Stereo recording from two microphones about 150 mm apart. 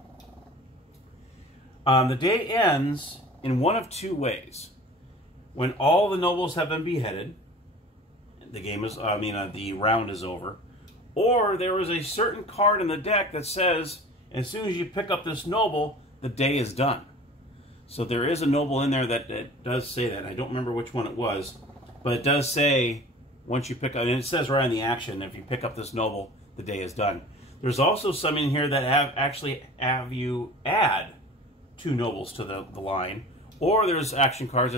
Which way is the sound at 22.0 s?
45° left (ahead or behind).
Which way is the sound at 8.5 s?
45° left (ahead or behind).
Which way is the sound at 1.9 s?
40° left (ahead or behind).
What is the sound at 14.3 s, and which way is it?
Speech, 30° left (ahead or behind).